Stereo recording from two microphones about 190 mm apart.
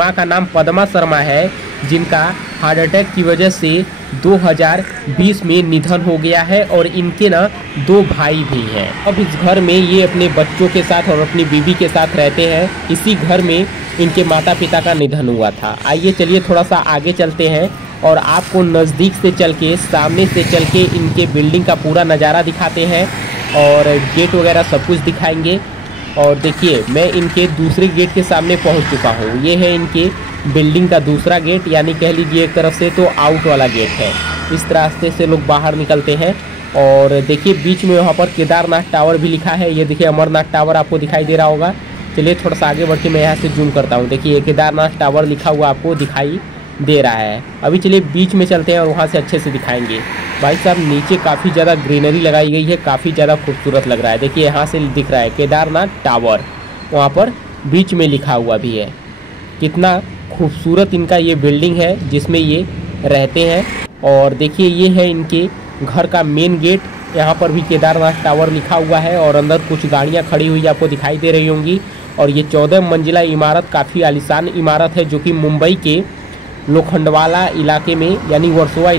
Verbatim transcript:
मां का नाम पद्मा शर्मा है, जिनका हार्ट अटैक की वजह से दो हज़ार बीस में निधन हो गया है और इनके ना दो भाई भी हैं। अब इस घर में ये अपने बच्चों के साथ और अपनी बीवी के साथ रहते हैं। इसी घर में इनके माता पिता का निधन हुआ था। आइए चलिए थोड़ा सा आगे चलते हैं और आपको नज़दीक से चल के, सामने से चल के इनके बिल्डिंग का पूरा नज़ारा दिखाते हैं और गेट वगैरह सब कुछ दिखाएंगे। और देखिए, मैं इनके दूसरे गेट के सामने पहुंच चुका हूं। ये है इनके बिल्डिंग का दूसरा गेट, यानी कह लीजिए एक तरफ से तो आउट वाला गेट है। इस रास्ते से लोग बाहर निकलते हैं और देखिए बीच में वहाँ पर केदारनाथ टावर भी लिखा है। ये देखिए अमरनाथ टावर आपको दिखाई दे रहा होगा। चलिए थोड़ा सा आगे बढ़ के मैं यहाँ से जूम करता हूँ। देखिए केदारनाथ टावर लिखा हुआ आपको दिखाई दे रहा है। अभी चलिए बीच में चलते हैं और वहाँ से अच्छे से दिखाएंगे। भाई साहब नीचे काफ़ी ज़्यादा ग्रीनरी लगाई गई है, काफ़ी ज़्यादा खूबसूरत लग रहा है। देखिए यहाँ से दिख रहा है केदारनाथ टावर, वहाँ पर बीच में लिखा हुआ भी है। कितना खूबसूरत इनका ये बिल्डिंग है जिसमें ये रहते हैं। और देखिए ये है इनके घर का मेन गेट, यहाँ पर भी केदारनाथ टावर लिखा हुआ है और अंदर कुछ गाड़ियाँ खड़ी हुई आपको दिखाई दे रही होंगी। और ये चौदह मंजिला इमारत काफ़ी आलीशान इमारत है, जो कि मुंबई के लोखंडवाला इलाके में यानी वर्सोवा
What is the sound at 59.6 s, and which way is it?
Speech, 25° right (ahead or behind).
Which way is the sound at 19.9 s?
25° right (ahead or behind).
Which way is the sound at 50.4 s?
25° right (ahead or behind).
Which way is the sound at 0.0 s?
25° right (ahead or behind).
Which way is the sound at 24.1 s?
25° right (ahead or behind).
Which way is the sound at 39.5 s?
25° right (ahead or behind).